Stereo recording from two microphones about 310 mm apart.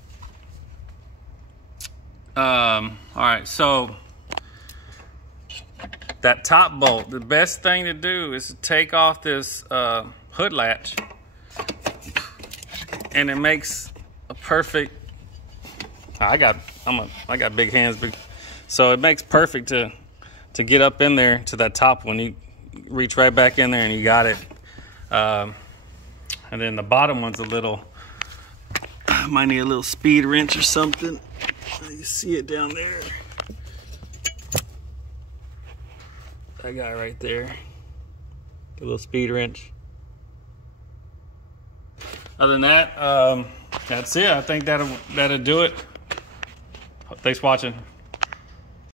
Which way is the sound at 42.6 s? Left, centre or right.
Centre.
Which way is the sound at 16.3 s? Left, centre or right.
Centre.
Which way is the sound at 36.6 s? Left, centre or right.
Centre.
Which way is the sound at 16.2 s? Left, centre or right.
Centre.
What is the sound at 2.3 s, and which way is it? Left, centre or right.
Speech, centre.